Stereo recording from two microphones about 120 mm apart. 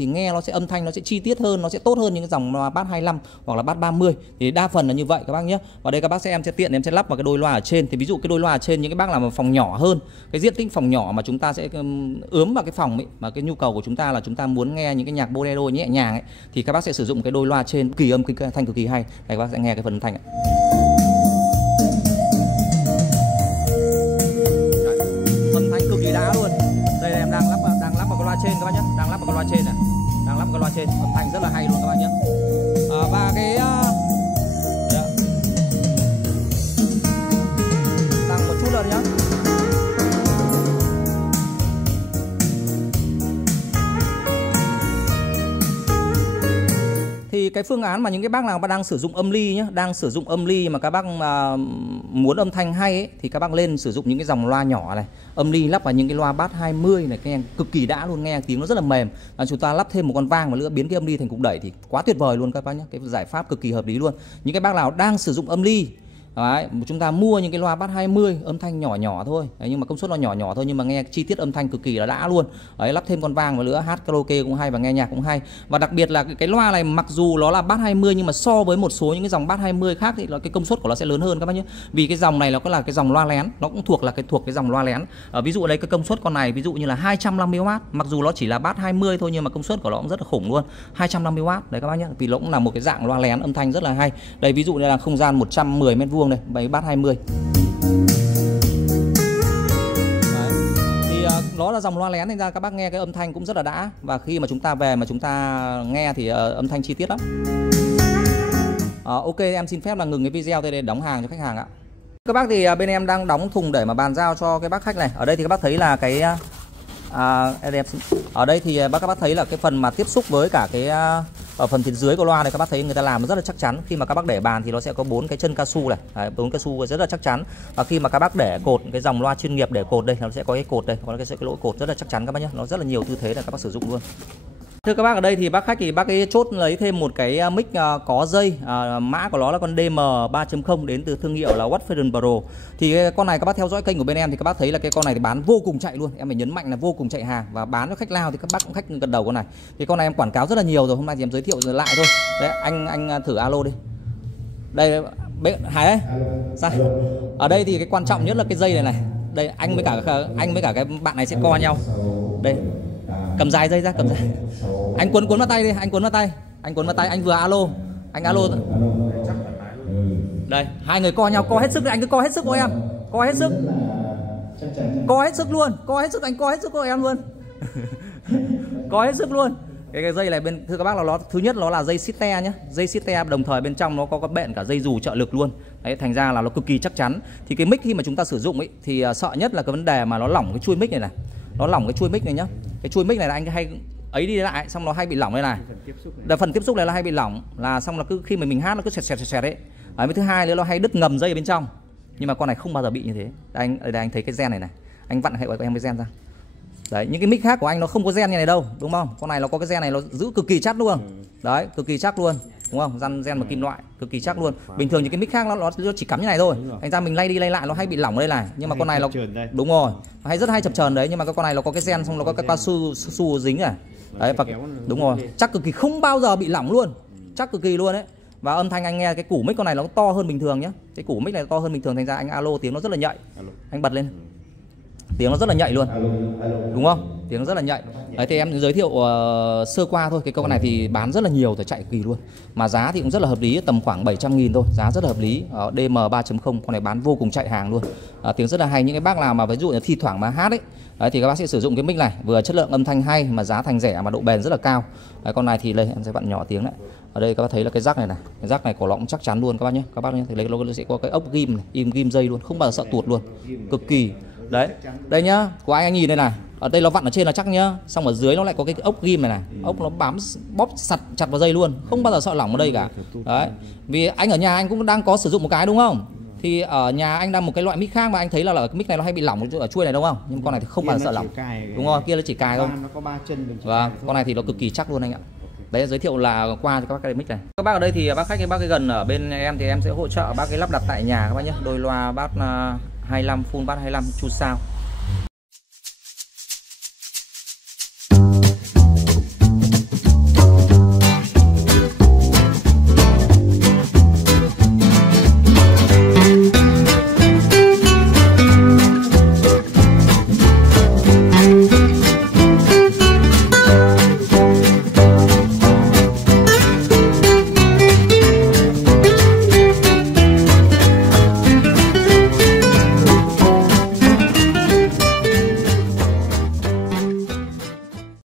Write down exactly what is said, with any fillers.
thì nghe nó sẽ âm thanh nó sẽ chi tiết hơn, nó sẽ tốt hơn những cái dòng loa bass hai mươi lăm hoặc là bass ba mươi. Thì đa phần là như vậy các bác nhé. Và đây các bác sẽ em sẽ tiện em sẽ lắp vào cái đôi loa ở trên. Thì ví dụ cái đôi loa ở trên những cái bác làm phòng nhỏ hơn, cái diện tích phòng nhỏ mà chúng ta sẽ ướm vào cái phòng ấy, mà cái nhu cầu của chúng ta là chúng ta muốn nghe những cái nhạc bolero nhẹ nhàng ấy, thì các bác sẽ sử dụng cái đôi loa trên, kỳ âm thanh cực kỳ hay. Đây các bác sẽ nghe cái phần âm thanh ạ. Âm thanh cực kỳ đã luôn. Đây là em đang lắp đang lắp vào cái loa trên các bác nhé, đang lắp vào cái loa trên này, đang lắp vào cái loa trên, âm thanh rất là hay luôn các bác nhé. À, và cái uh, yeah. tăng một chút nữa nhé. Thì cái phương án mà những cái bác nào mà đang sử dụng âm ly nhé, đang sử dụng âm ly mà các bác mà muốn âm thanh hay ấy, thì các bác lên sử dụng những cái dòng loa nhỏ này, âm ly lắp vào những cái loa bass hai mươi này, nghe cực kỳ đã luôn, nghe tiếng nó rất là mềm. Và chúng ta lắp thêm một con vang và nữa biến cái âm ly thành cục đẩy thì quá tuyệt vời luôn các bác nhé. Cái giải pháp cực kỳ hợp lý luôn. Những cái bác nào đang sử dụng âm ly đấy, chúng ta mua những cái loa bass hai mươi âm thanh nhỏ nhỏ thôi đấy, nhưng mà công suất nó nhỏ nhỏ thôi nhưng mà nghe chi tiết âm thanh cực kỳ là đã luôn đấy, lắp thêm con vang vào nữa, hát karaoke cũng hay và nghe nhạc cũng hay. Và đặc biệt là cái, cái loa này mặc dù nó là bass hai mươi nhưng mà so với một số những cái dòng bass hai mươi khác thì là cái công suất của nó sẽ lớn hơn các bác nhé. Vì cái dòng này nó có là cái dòng loa lén, nó cũng thuộc là cái thuộc cái dòng loa lén. À, ví dụ ở đây cái công suất con này ví dụ như là hai trăm năm mươi oát, mặc dù nó chỉ là bass hai mươi thôi nhưng mà công suất của nó cũng rất là khủng luôn, hai trăm năm mươi oát đấy các bác nhé. Vì nó cũng là một cái dạng loa lén, âm thanh rất là hay. Đây ví dụ như là không gian một trăm mười mét vuông đây, bài bass hai mươi. Đấy. Thì uh, đó là dòng loa lén nên ra các bác nghe cái âm thanh cũng rất là đã. Và khi mà chúng ta về mà chúng ta nghe thì uh, âm thanh chi tiết lắm. uh, Ok, em xin phép là ngừng cái video để đóng hàng cho khách hàng ạ. Các bác thì uh, bên em đang đóng thùng để mà bàn giao cho cái bác khách này. Ở đây thì các bác thấy là cái uh, ở đây thì bác các bác thấy là cái phần mà tiếp xúc với cả cái uh, ở phần phía dưới của loa này các bác thấy người ta làm rất là chắc chắn. Khi mà các bác để bàn thì nó sẽ có bốn cái chân cao su này, bốn cao su rất là chắc chắn. Và khi mà các bác để cột cái dòng loa chuyên nghiệp để cột đây, nó sẽ có cái cột đây, có cái, cái lỗ cột rất là chắc chắn các bác nhé. Nó rất là nhiều tư thế để các bác sử dụng luôn. Thưa các bác, ở đây thì bác khách thì bác ấy chốt lấy thêm một cái mic uh, có dây, uh, mã của nó là con D M ba chấm không đến từ thương hiệu là Watford Pro. Thì cái con này các bác theo dõi kênh của bên em thì các bác thấy là cái con này thì bán vô cùng chạy luôn. Em phải nhấn mạnh là vô cùng chạy hàng và bán cho khách lao thì các bác cũng khách gần đầu con này. Thì con này em quảng cáo rất là nhiều rồi, hôm nay thì em giới thiệu lại thôi. Đấy, anh anh thử alo đi. Đây Hải ấy. Sao? Ở đây thì cái quan trọng nhất là cái dây này này. Đây anh với cả anh với cả cái bạn này sẽ co nhau. Đây. Cầm dài dây ra, cầm dài. Anh cuốn cuốn vào tay đi, anh cuốn vào tay. Anh cuốn vào tay, anh vừa alo. Anh alo. Đây, hai người co nhau, co hết sức, anh cứ co hết sức của em. Co hết sức. Co hết sức luôn, co hết sức, anh co hết sức của em luôn. Có hết sức luôn. Cái, cái dây này bên thưa các bác là nó thứ nhất nó là dây Sitte nhé, dây Sitte đồng thời bên trong nó có các bện cả dây dù trợ lực luôn. Đấy, thành ra là nó cực kỳ chắc chắn. Thì cái mic khi mà chúng ta sử dụng ấy thì uh, sợ nhất là cái vấn đề mà nó lỏng cái chuôi mic này này. Nó lỏng cái chuôi mic này nhá. Cái chuôi mic này là anh hay ấy đi lại xong nó hay bị lỏng đây này. Là phần tiếp xúc này là hay bị lỏng, là xong là cứ khi mà mình hát nó cứ sẹt sẹt sẹt đấy. Đấy, với thứ hai nữa nó hay đứt ngầm dây ở bên trong. Nhưng mà con này không bao giờ bị như thế. Đây anh đây anh thấy cái gen này này. Anh vặn hệ của em cái gen ra. Đấy, những cái mic khác của anh nó không có gen như này đâu, đúng không? Con này nó có cái gen này nó giữ cực kỳ chắc luôn. Đấy, cực kỳ chắc luôn, đúng không? Gen gen bằng kim loại, cực kỳ chắc luôn. Bình thường những cái mic khác nó nó chỉ cắm như này thôi. Thành ra mình lay đi lay lại nó hay bị lỏng ở đây này. Nhưng mà con này nó đúng rồi, hay rất hay chập chờn đấy, nhưng mà cái con này nó có cái gen xong nó có cái cao su su dính này. Đấy, và đúng rồi, chắc cực kỳ, không bao giờ bị lỏng luôn. Chắc cực kỳ luôn đấy. Và âm thanh anh nghe cái củ mic con này nó to hơn bình thường nhá. Cái củ mic này to hơn bình thường, thành ra anh alo tiếng nó rất là nhạy. Anh bật lên. Tiếng nó rất là nhạy luôn, đúng không? Tiếng nó rất là nhạy. Đấy, thì em giới thiệu uh, sơ qua thôi. Cái con này thì bán rất là nhiều, thì chạy kỳ luôn. Mà giá thì cũng rất là hợp lý, tầm khoảng bảy trăm nghìn thôi. Giá rất là hợp lý. uh, D M ba chấm không, con này bán vô cùng chạy hàng luôn. uh, Tiếng rất là hay. Những cái bác nào mà ví dụ như thi thoảng mà hát ấy, đấy, thì các bác sẽ sử dụng cái mic này. Vừa chất lượng âm thanh hay, mà giá thành rẻ, mà độ bền rất là cao. Đấy, con này thì đây em sẽ vặn nhỏ tiếng này. Ở đây các bác thấy là cái rắc này này, cái rắc này của nó cũng chắc chắn luôn các bác nhé. Các bác nhé, thì lấy nó sẽ có cái ốc ghim này, im ghim dây luôn, không bao giờ sợ tuột luôn, cực kỳ. Đấy, đây nhá, của anh anh nhìn đây này, ở đây nó vặn ở trên là chắc nhá, xong ở dưới nó lại có cái ốc ghim này này, ốc nó bám bóp sặt chặt vào dây luôn, không bao giờ sợ lỏng ở đây cả. Đấy, vì anh ở nhà anh cũng đang có sử dụng một cái đúng không? Thì ở nhà anh đang một cái loại mic khác mà anh thấy là, là cái mic này nó hay bị lỏng ở chuôi này đúng không? Nhưng con này thì không bao giờ sợ lỏng. Đúng rồi, kia nó chỉ cài thôi. Nó có ba chân. Và con này thì nó cực kỳ chắc luôn anh ạ. Đấy, giới thiệu là qua cho các bác cái mic này. Các bác ở đây thì bác khách bác cái gần ở bên em thì em sẽ hỗ trợ bác cái lắp đặt tại nhà các bác nhé. Đôi loa bass hai mươi lăm, full bass hai mươi lăm, chu sao.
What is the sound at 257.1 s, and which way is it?
Speech, 40° left (ahead or behind).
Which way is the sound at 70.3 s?
35° left (ahead or behind).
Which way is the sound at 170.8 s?
45° left (ahead or behind).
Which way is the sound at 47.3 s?
25° left (ahead or behind).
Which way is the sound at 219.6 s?
25° left (ahead or behind).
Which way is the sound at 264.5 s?
15° left (ahead or behind).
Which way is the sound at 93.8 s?
60° left (ahead or behind).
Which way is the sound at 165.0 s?
55° left (ahead or behind).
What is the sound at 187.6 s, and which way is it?
A man's voice, 20° left (ahead or behind).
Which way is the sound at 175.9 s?
30° left (ahead or behind).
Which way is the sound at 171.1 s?
25° left (ahead or behind).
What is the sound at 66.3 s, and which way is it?
Speech, 40° left (ahead or behind).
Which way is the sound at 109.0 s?
30° left (ahead or behind).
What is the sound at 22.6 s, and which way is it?
Music, 20° left (ahead or behind).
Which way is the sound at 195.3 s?
10° left (ahead or behind).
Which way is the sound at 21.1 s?
30° left (ahead or behind).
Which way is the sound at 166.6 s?
35° left (ahead or behind).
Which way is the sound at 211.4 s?
25° left (ahead or behind).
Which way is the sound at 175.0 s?
20° left (ahead or behind).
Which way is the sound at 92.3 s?
35° left (ahead or behind).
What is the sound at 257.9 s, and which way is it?
Speech, 35° left (ahead or behind).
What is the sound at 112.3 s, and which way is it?
Speech, 10° left (ahead or behind).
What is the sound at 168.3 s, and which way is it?
A man's voice, 55° left (ahead or behind).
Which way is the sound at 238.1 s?
50° left (ahead or behind).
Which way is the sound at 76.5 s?
50° left (ahead or behind).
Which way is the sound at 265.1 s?
30° left (ahead or behind).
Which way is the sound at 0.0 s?
45° left (ahead or behind).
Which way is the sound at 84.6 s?
20° left (ahead or behind).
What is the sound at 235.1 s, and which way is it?
A man's voice, 25° left (ahead or behind).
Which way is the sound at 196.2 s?
20° left (ahead or behind).